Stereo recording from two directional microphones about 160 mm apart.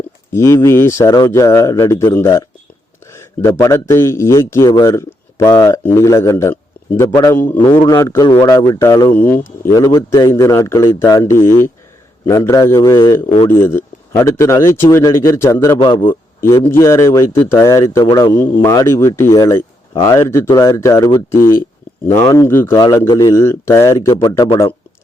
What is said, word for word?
EV Saroja நடித்திருந்தார். இந்த படத்தை இயக்கியவர் ப நீலகண்டன். இந்த படம் நூறு நாட்கள் ஓடாவிட்டாலும் எழுபத்தி ஐந்து நாட்களை தாண்டி நன்றாகவே ஓடியது. அடுத்து நகைச்சுவை நடிகர் சந்திரபாபு எம்ஜிஆரை வைத்து தயாரித்த படம் மாடி வீட்டு ஏழை. ஆயிரத்தி தொள்ளாயிரத்தி அறுபத்தி நான்கு காலங்களில் தயாரிக்கப்பட்ட படம்.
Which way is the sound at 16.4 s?
15° left (ahead or behind).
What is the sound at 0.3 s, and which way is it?
Speech, 15° left (ahead or behind).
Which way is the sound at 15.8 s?
30° left (ahead or behind).